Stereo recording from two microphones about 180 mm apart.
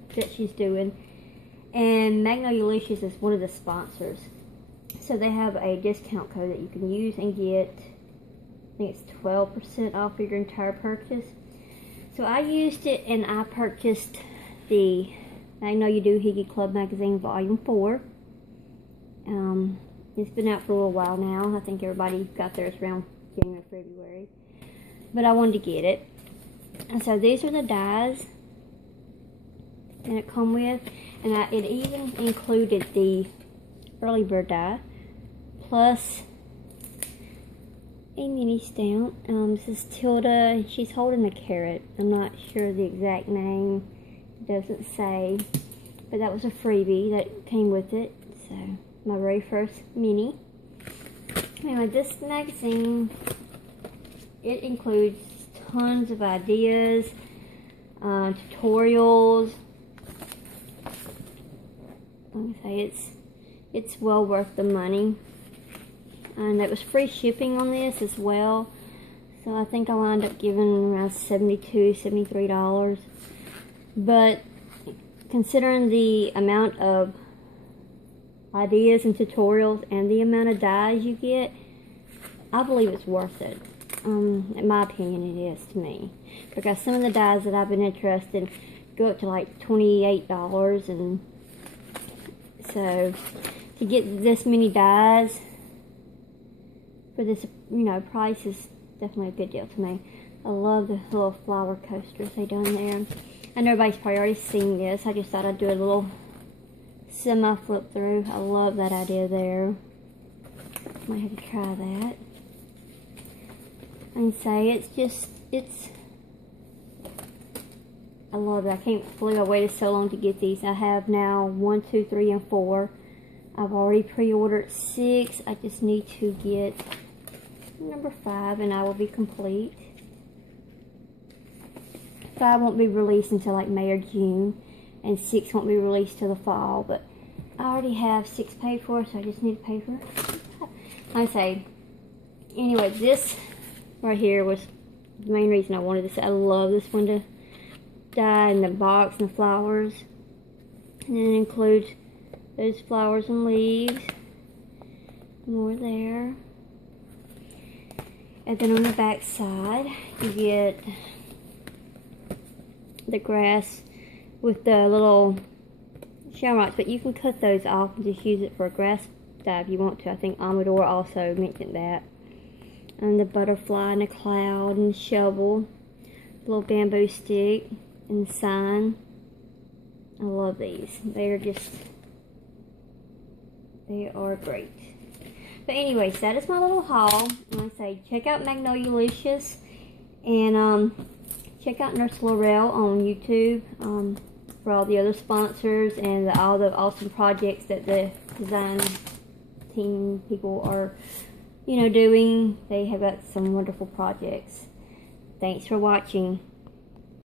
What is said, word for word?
that she's doing. And Magnolicious is one of the sponsors. So they have a discount code that you can use and get, I think it's twelve percent off your entire purchase. So I used it and I purchased the Magnolia Doohickey Club Magazine Volume four. Um, it's been out for a little while now. I think everybody got theirs around January, February. But I wanted to get it. And so these are the dies that it come with. And I, it even included the early bird die, plus a mini stamp. Um, this is Tilda. She's holding a carrot. I'm not sure the exact name. It doesn't say. But that was a freebie that came with it. So, my very first mini. Anyway, this magazine, it includes tons of ideas, uh, tutorials. Like I say, it's it's well worth the money. And there was free shipping on this as well. So I think I wound up giving around seventy-two, seventy-three dollars. But considering the amount of ideas and tutorials and the amount of dies you get, I believe it's worth it. Um, in my opinion, it is to me. Because some of the dies that I've been interested in go up to like twenty-eight dollars, and so to get this many dies for this, you know, price is definitely a good deal to me. I love the little flower coasters they done there. I know everybody's probably already seen this. I just thought I'd do a little semi flip through. I love that idea there. Might have to try that. And say it's just, it's, I love it. I can't believe I waited so long to get these. I have now one, two, three, and four. I've already pre-ordered six. I just need to get number five and I will be complete. Five won't be released until like May or June, and six won't be released till the fall, but I already have six paid for, so I just need to pay for it. Like I say, anyway, this right here was the main reason I wanted this. I love this one to die in the box and the flowers. And then it includes those flowers and leaves. More there. And then on the back side, you get the grass with the little shamrocks, but you can cut those off and just use it for a grass dye if you want to. I think Amador also mentioned that. And the butterfly and the cloud and the shovel, little bamboo stick, and the sign. I love these. They are just, they are great. But anyways, that is my little haul. Like I say, check out Magnolicious, and um, check out Nurse Laurel on YouTube um, for all the other sponsors and the, all the awesome projects that the design team people are, you know, doing. They have got some wonderful projects. Thanks for watching.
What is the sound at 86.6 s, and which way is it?
A woman's voice, 35° left (ahead or behind).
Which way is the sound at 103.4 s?
40° left (ahead or behind).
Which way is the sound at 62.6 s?
40° left (ahead or behind).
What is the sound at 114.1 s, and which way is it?
Speech, 40° left (ahead or behind).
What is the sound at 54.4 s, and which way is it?
A woman's voice, 45° left (ahead or behind).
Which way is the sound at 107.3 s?
40° left (ahead or behind).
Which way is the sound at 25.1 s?
40° left (ahead or behind).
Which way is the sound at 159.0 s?
50° left (ahead or behind).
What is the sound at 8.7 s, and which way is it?
A woman's voice, 45° left (ahead or behind).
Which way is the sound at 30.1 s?
45° left (ahead or behind).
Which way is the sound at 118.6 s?
45° left (ahead or behind).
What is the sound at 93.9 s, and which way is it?
Speech, 40° left (ahead or behind).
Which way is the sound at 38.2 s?
40° left (ahead or behind).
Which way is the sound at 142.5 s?
45° left (ahead or behind).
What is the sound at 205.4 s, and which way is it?
Speech, 45° left (ahead or behind).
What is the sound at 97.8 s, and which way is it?
Speech, 45° left (ahead or behind).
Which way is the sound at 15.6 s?
40° left (ahead or behind).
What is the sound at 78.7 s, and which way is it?
Speech, 45° left (ahead or behind).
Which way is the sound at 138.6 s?
45° left (ahead or behind).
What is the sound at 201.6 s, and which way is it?
Speech, 45° left (ahead or behind).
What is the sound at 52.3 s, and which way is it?
A woman's voice, 50° left (ahead or behind).